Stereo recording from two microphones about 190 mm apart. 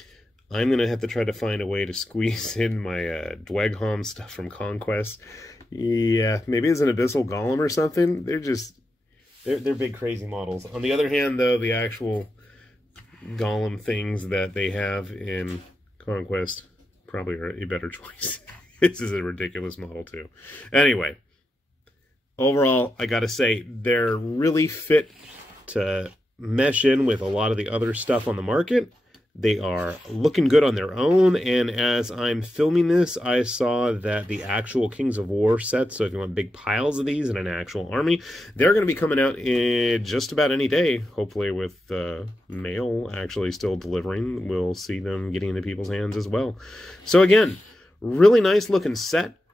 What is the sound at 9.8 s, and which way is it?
Speech, 15° right (ahead or behind).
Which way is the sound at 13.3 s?
Centre (ahead or behind).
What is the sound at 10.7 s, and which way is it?
Speech, centre (ahead or behind).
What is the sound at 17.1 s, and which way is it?
Speech, 5° left (ahead or behind).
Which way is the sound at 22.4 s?
15° left (ahead or behind).